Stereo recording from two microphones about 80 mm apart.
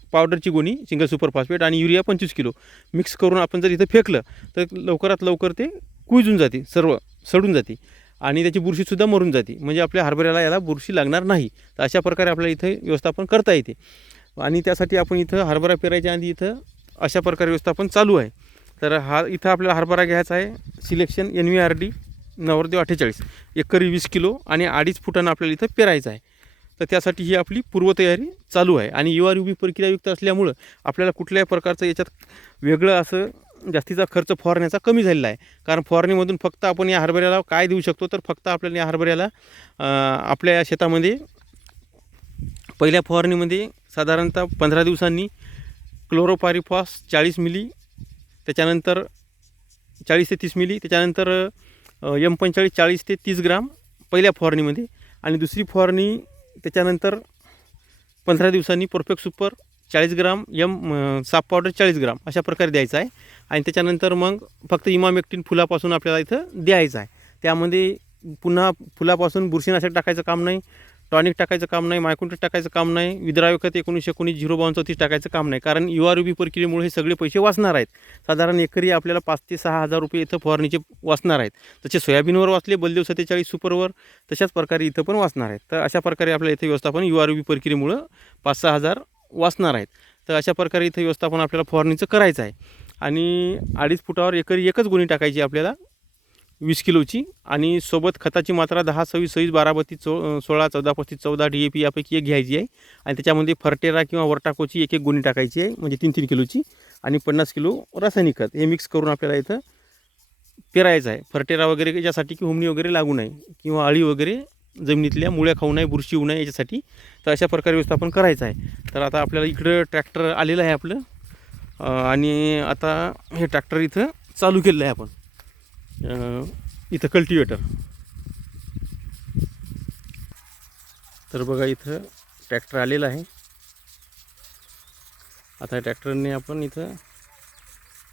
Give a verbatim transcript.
पावडरची गोणी single super phosphate आणि युरिया पंचवीस किलो मिक्स करून आपण जर इथं फेकलं तर लवकरात लवकर ते कुजून जाते, सर्व सडून जाते आणि त्याची बुरशीसुद्धा मरून जाते. म्हणजे आपल्या हरभऱ्याला याला बुरशी लागणार नाही. तर अशा प्रकारे आपल्याला इथं व्यवस्थापन करता येते. आणि त्यासाठी आपण इथं हरभरा पेरायच्या आधी इथं अशा प्रकारे व्यवस्थापन चालू आहे. तर हा इथं आपल्याला हरभरा घ्यायचा आहे selection N V R D नवरदेव अठ्ठेचाळीस एकरी वीस किलो आणि अडीच फुटानं आपल्याला इथं पेरायचं आहे. तर त्यासाठी ही आपली पूर्वतयारी चालू आहे. आणि यू आर यू बी प्रक्रियायुक्त असल्यामुळं आपल्याला कुठल्याही प्रकारचं याच्यात वेगळं असं जास्तीचा खर्च फवारण्याचा कमी झालेला आहे. कारण फवारणीमधून फक्त आपण या हरभऱ्याला काय देऊ शकतो तर फक्त आपल्याला या हरभऱ्याला आपल्या या शेतामध्ये पहिल्या फवारणीमध्ये साधारणतः पंधरा दिवसांनी क्लोरोपायरिफॉस चाळीस मिली, त्याच्यानंतर चाळीस ते तीस मिली, त्याच्यानंतर एम पंचेचाळीस चाळीस ते तीस ग्राम पहिल्या फवारणीमध्ये आणि दुसरी फवारणी त्याच्यानंतर पंधरा दिवसांनी परफेक्ट सुपर चाळीस ग्राम एम साप पावडर चाळीस ग्राम अशा प्रकारे द्यायचा आहे. आणि त्याच्यानंतर मग फक्त इमामेक्टिन फुलापासून आपल्याला इथं द्यायचं आहे. त्यामध्ये पुन्हा फुलापासून बुरशीनाशक टाकायचं काम नाही, टॉनिक टाकायचं काम नाही, मायक्रोन्यूट्रिएंट टाकायचं काम नाही, विद्राव्य खत एकोणीसशे एकोणीस झिरो बावन्न चौतीस टाकायचं काम नाही. कारण यू आर यू बी प्रक्रियेमुळे हे सगळे पैसे वाचणार आहेत. साधारण एकरी आपल्याला पाच ते सहा हजार रुपये इथं फवारणीचे वाचणार आहेत. तसे सोयाबीनवर वाचले बलदेव सत्तेचाळीस सुपरवर, तशाच प्रकारे इथं पण वाचणार आहेत. तर अशा प्रकारे आपल्या इथे व्यवस्थापन यू आर यू बी प्रक्रियेमुळं पाच सहा हजार वाचणार आहेत. तर अशा प्रकारे इथं व्यवस्थापन आपल्याला फवारणीचं करायचं आहे. आणि अडीच फुटावर एकरी एकच गोणी टाकायची आपल्याला वीस किलोची आणि सोबत खताची मात्रा दहा सव्वीस सव्वीस बारा बत्तीस चौ सोळा चौदा पस्तीस चौदा डी ए पी यापैकी एक घ्यायची आहे. आणि त्याच्यामध्ये फर्टेरा किंवा वर्टाकोची एक एक गोणी टाकायची आहे म्हणजे तीन तीन किलोची आणि पन्नास किलो रासायनिक खत हे मिक्स करून आपल्याला इथं पेरायचं आहे. फर्टेरा वगैरे याच्यासाठी की हुमणी वगैरे लागू नये किंवा अळी वगैरे जमिनीतल्या मुळ्या खाऊ नये, बुरशी होऊ नये याच्यासाठी. तर अशा प्रकारे व्यवस्थापन करायचं आहे. तर आता आपल्याला इकडं ट्रॅक्टर आलेलं आहे आपलं आणि आता हे ट्रॅक्टर इथं चालू केलेलं आहे आपण इथं कल्टिवेटर. तर बघा इथं ट्रॅक्टर आलेलं आहे. आता ट्रॅक्टरने आपण इथं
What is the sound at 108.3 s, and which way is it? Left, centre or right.
Speech, left.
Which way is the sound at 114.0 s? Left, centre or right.
Centre.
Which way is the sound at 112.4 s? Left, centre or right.
Left.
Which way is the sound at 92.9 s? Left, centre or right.
Centre.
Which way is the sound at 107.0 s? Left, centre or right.
Left.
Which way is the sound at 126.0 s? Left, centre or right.
Centre.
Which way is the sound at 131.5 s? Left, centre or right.
Centre.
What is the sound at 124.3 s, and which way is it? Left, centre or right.
Speech, right.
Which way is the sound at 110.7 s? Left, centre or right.
Centre.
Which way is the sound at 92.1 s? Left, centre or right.
Centre.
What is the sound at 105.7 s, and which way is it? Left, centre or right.
Speech, left.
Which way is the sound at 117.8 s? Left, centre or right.
Left.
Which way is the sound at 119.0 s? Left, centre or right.
Centre.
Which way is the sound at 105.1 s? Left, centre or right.
Left.